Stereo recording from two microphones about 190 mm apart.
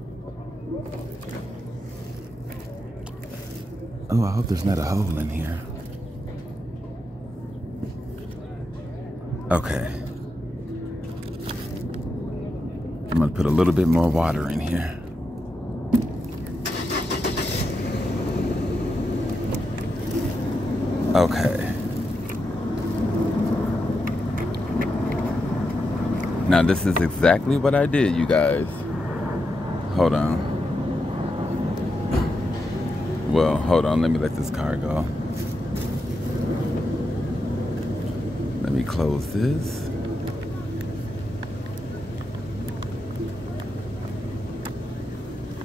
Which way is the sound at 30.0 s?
Centre (ahead or behind).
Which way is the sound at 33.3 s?
5° left (ahead or behind).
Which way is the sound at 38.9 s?
Centre (ahead or behind).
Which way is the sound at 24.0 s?
50° right (ahead or behind).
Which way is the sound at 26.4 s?
5° left (ahead or behind).